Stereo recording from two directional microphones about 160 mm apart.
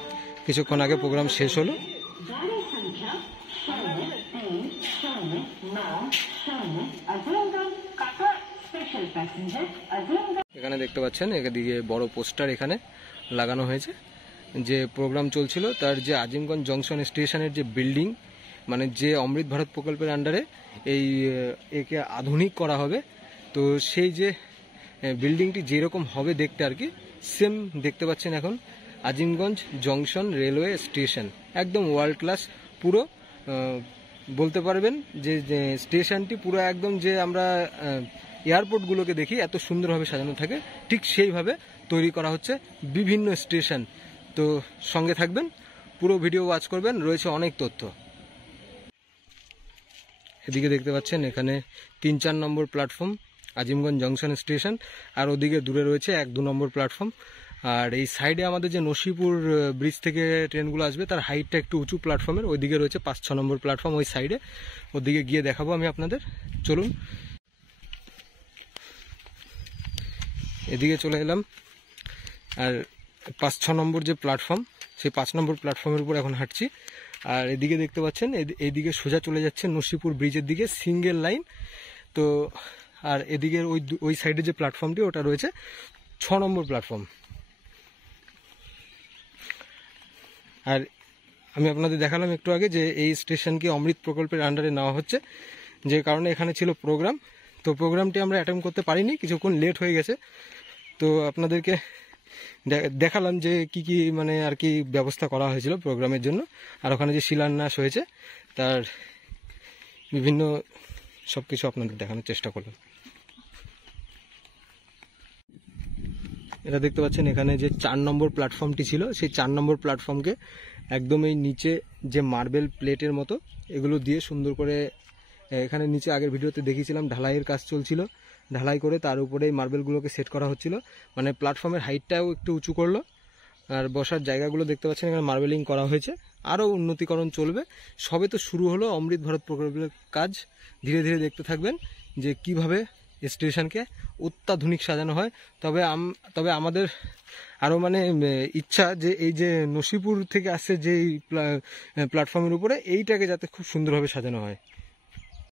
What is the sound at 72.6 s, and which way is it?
Speech, 10° right (ahead or behind).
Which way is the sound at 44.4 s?
10° right (ahead or behind).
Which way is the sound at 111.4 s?
15° right (ahead or behind).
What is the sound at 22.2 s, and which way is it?
Speech, 10° right (ahead or behind).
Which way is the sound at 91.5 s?
10° right (ahead or behind).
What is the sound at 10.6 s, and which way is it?
A man's voice, 5° right (ahead or behind).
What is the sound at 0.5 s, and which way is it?
A man's voice, 5° right (ahead or behind).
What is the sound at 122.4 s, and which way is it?
A man's voice, 10° right (ahead or behind).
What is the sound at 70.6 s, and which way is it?
Speech, 5° right (ahead or behind).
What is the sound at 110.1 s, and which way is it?
Speech, 20° right (ahead or behind).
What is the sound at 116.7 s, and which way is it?
Speech, 35° right (ahead or behind).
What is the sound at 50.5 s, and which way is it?
A man's voice, centre (ahead or behind).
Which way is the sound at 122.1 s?
20° right (ahead or behind).